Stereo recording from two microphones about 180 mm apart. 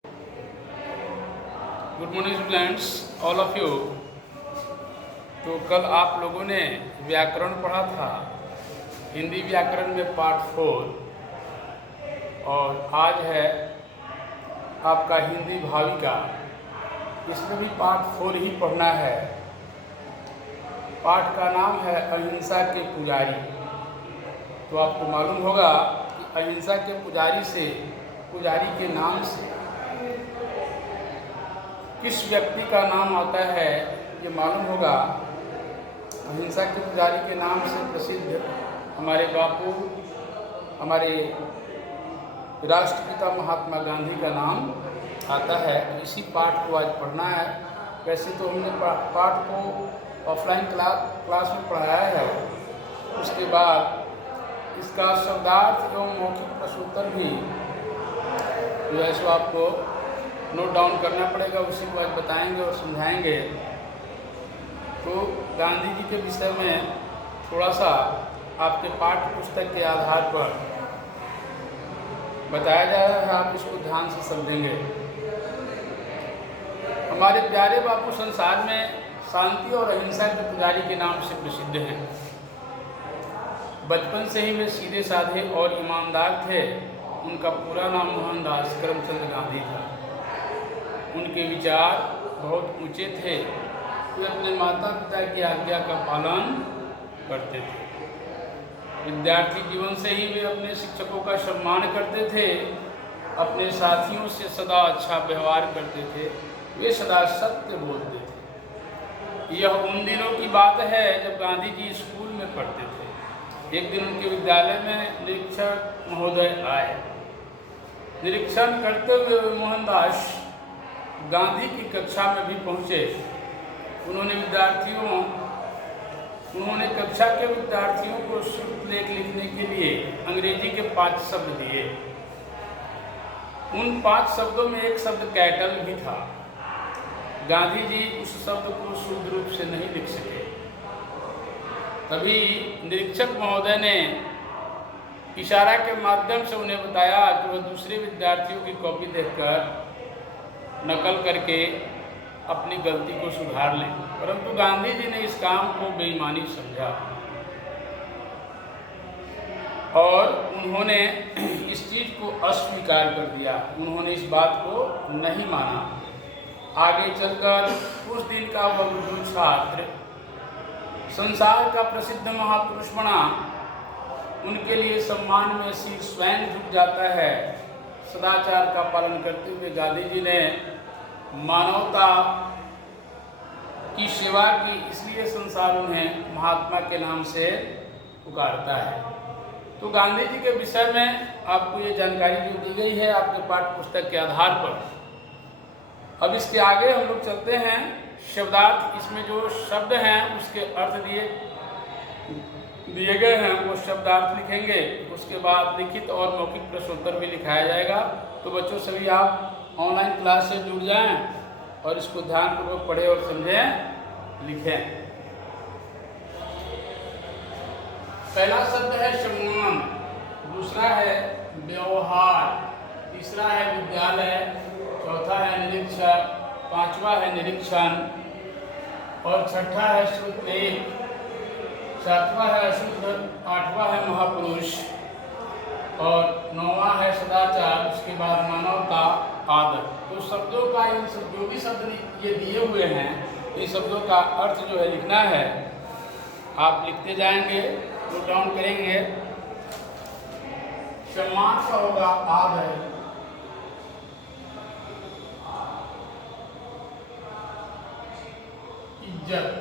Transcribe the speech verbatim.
Good morning students, all of you. तो कल आप लोगों ने व्याकरण पढ़ा था, हिंदी व्याकरण में पार्ट फोर, और आज है आपका हिंदी भाविका। इसमें भी पार्ट फोर ही पढ़ना है। पाठ का नाम है अहिंसा के पुजारी। तो आपको मालूम होगा कि अहिंसा के पुजारी से, पुजारी के नाम से किस व्यक्ति का नाम आता है ये मालूम होगा। अहिंसा के पुजारी के नाम से प्रसिद्ध हमारे बापू, हमारे राष्ट्रपिता महात्मा गांधी का नाम आता है। इसी पाठ को आज पढ़ना है। वैसे तो हमने पाठ को ऑफलाइन क्लास क्लास में पढ़ाया है। उसके बाद इसका शब्दार्थ एवं मौखिक प्रश्नोत्तर भी जो है सो आपको नोट डाउन करना पड़ेगा। उसी को आज बताएंगे और समझाएंगे। तो गांधी जी के विषय में थोड़ा सा आपके पाठ्य पुस्तक के आधार पर बताया जा रहा है, आप इसको ध्यान से समझेंगे। हमारे प्यारे बापू संसार में शांति और अहिंसा के पुजारी के नाम से प्रसिद्ध हैं। बचपन से ही वे सीधे साधे और ईमानदार थे। उनका पूरा नाम मोहनदास करमचंद गांधी था। उनके विचार बहुत ऊंचे थे। वे अपने माता पिता की आज्ञा का पालन करते थे। विद्यार्थी जीवन से ही वे अपने शिक्षकों का सम्मान करते थे। अपने साथियों से सदा अच्छा व्यवहार करते थे। वे सदा सत्य बोलते थे। यह उन दिनों की बात है जब गांधी जी स्कूल में पढ़ते थे। एक दिन उनके विद्यालय में निरीक्षक महोदय आए। निरीक्षण करते हुए मोहनदास गांधी की कक्षा में भी पहुँचे। उन्होंने विद्यार्थियों उन्होंने कक्षा के विद्यार्थियों को शुद्ध लेख लिखने के लिए अंग्रेजी के पांच शब्द दिए। उन पांच शब्दों में एक शब्द कैटल भी था। गांधी जी उस शब्द को शुद्ध रूप से नहीं लिख सके। तभी निरीक्षक महोदय ने इशारा के माध्यम से उन्हें बताया कि वह दूसरे विद्यार्थियों की कॉपी देखकर नकल करके अपनी गलती को सुधार लें। परंतु गांधी जी ने इस काम को बेईमानी समझा और उन्होंने इस चीज़ को अस्वीकार कर दिया। उन्होंने इस बात को नहीं माना। आगे चलकर उस दिन का वह बुजुर्ग छात्र संसार का प्रसिद्ध महापुरुष बना। उनके लिए सम्मान में सिर स्वयं झुक जाता है। सदाचार का पालन करते हुए गांधी जी ने मानवता की सेवा की, इसलिए संसार उन्हें महात्मा के नाम से पुकारता है। तो गांधी जी के विषय में आपको ये जानकारी जो दी गई है आपके पाठ्य पुस्तक के आधार पर। अब इसके आगे हम लोग चलते हैं। शब्दार्थ, इसमें जो शब्द हैं उसके अर्थ दिए दिए गए हैं, वो शब्दार्थ लिखेंगे। उसके बाद लिखित और मौखिक प्रश्नोत्तर भी लिखाया जाएगा। तो बच्चों सभी आप ऑनलाइन क्लास से जुड़ जाएं और इसको ध्यानपूर्वक पढ़ें और समझें, लिखें। पहला शब्द है सम्मान, दूसरा है व्यवहार, तीसरा है विद्यालय, चौथा है निरीक्षक, पांचवा है निरीक्षण और छठा है शुद्ध लेख, सातवां है अशुद्ध, आठवां है महापुरुष और नौवां है सदाचार। उसके बाद मानवता, आदर। तो शब्दों का इन सब जो भी शब्द ये दिए हुए हैं, इन शब्दों का अर्थ जो है लिखना है। आप लिखते जाएंगे, नोट डाउन करेंगे। सम्मान का होगा आदर, इज्जत,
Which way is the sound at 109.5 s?
10° right (ahead or behind).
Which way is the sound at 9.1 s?
5° right (ahead or behind).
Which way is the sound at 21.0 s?
15° right (ahead or behind).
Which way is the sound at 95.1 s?
15° right (ahead or behind).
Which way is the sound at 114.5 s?
10° right (ahead or behind).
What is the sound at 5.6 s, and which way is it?
A man's voice, 10° right (ahead or behind).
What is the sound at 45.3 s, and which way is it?
A man's voice, 25° right (ahead or behind).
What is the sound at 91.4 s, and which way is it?
A man's voice, 10° right (ahead or behind).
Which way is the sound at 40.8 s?
20° right (ahead or behind).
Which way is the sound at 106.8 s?
20° right (ahead or behind).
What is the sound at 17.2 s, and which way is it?
A man's voice, 15° right (ahead or behind).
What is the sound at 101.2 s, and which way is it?
A man's voice, 10° right (ahead or behind).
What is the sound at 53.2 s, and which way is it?
A man's voice, 20° right (ahead or behind).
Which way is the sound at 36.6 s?
15° right (ahead or behind).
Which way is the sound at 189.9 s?
15° right (ahead or behind).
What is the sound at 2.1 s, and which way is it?
A man's voice, 5° right (ahead or behind).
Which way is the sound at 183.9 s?
25° right (ahead or behind).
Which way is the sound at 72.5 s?
10° right (ahead or behind).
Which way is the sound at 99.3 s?
10° right (ahead or behind).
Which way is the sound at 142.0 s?
20° right (ahead or behind).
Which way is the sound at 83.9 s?
15° right (ahead or behind).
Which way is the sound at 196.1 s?
20° right (ahead or behind).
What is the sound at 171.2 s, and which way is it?
A man's voice, 15° right (ahead or behind).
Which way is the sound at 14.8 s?
15° right (ahead or behind).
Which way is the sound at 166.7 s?
20° right (ahead or behind).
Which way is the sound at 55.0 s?
15° right (ahead or behind).